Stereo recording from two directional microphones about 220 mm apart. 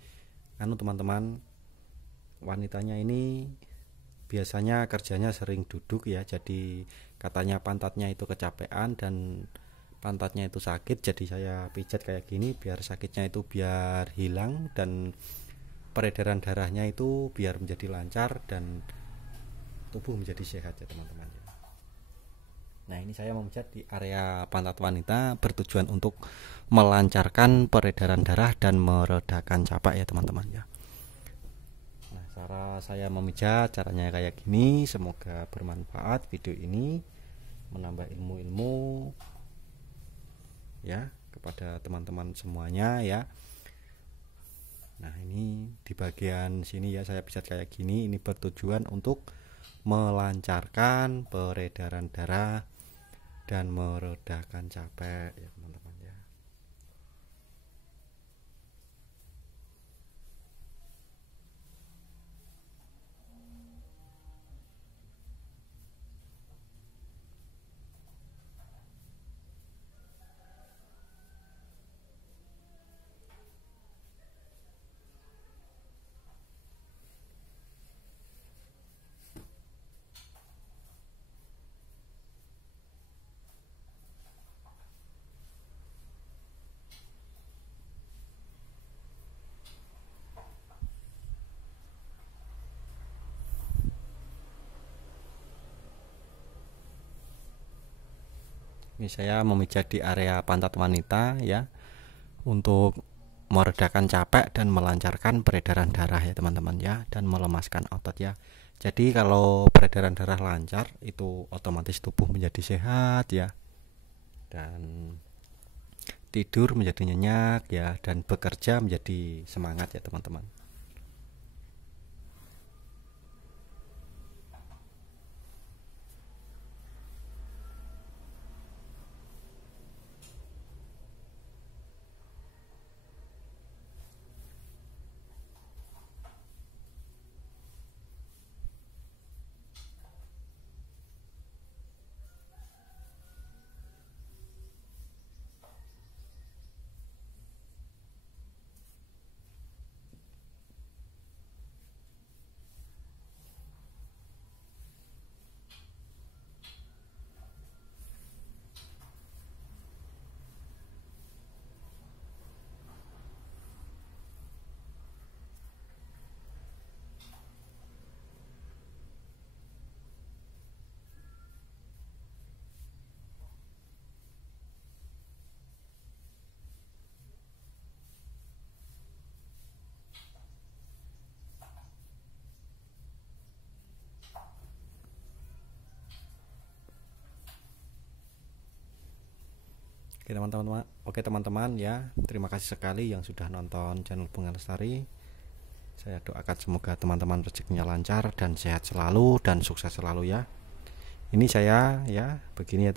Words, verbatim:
anu teman-teman, wanitanya ini biasanya kerjanya sering duduk ya, jadi katanya pantatnya itu kecapean dan pantatnya itu sakit, jadi saya pijat kayak gini biar sakitnya itu biar hilang dan peredaran darahnya itu biar menjadi lancar dan tubuh menjadi sehat ya teman-teman. Nah ini saya memijat di area pantat wanita bertujuan untuk melancarkan peredaran darah dan meredakan capek ya teman-teman ya. Nah cara saya memijat caranya kayak gini, semoga bermanfaat video ini, menambah ilmu-ilmu ya kepada teman-teman semuanya ya. Nah ini di bagian sini ya saya pijat kayak gini, ini bertujuan untuk melancarkan peredaran darah dan meredakan capek ya teman-teman ya. Ini saya memijat di area pantat wanita ya, untuk meredakan capek dan melancarkan peredaran darah ya teman-teman ya, dan melemaskan otot ya. Jadi kalau peredaran darah lancar itu otomatis tubuh menjadi sehat ya, dan tidur menjadi nyenyak ya, dan bekerja menjadi semangat ya teman-teman. Oke teman-teman, oke teman-teman ya, terima kasih sekali yang sudah nonton channel Bunga Lestari. Saya doakan semoga teman-teman rezekinya lancar dan sehat selalu dan sukses selalu ya. Ini saya ya begini ya teman-teman.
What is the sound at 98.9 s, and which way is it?
Speech, 45° right (ahead or behind).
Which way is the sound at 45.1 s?
45° right (ahead or behind).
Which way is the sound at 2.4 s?
45° right (ahead or behind).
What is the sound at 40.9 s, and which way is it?
Speech, 45° right (ahead or behind).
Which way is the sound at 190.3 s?
40° right (ahead or behind).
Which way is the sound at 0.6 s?
40° right (ahead or behind).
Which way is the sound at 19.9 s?
50° right (ahead or behind).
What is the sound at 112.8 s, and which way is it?
Speech, 50° right (ahead or behind).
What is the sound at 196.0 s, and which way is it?
Speech, 50° right (ahead or behind).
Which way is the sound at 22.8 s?
40° right (ahead or behind).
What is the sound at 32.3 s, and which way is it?
Speech, 40° right (ahead or behind).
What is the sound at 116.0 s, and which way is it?
Speech, 45° right (ahead or behind).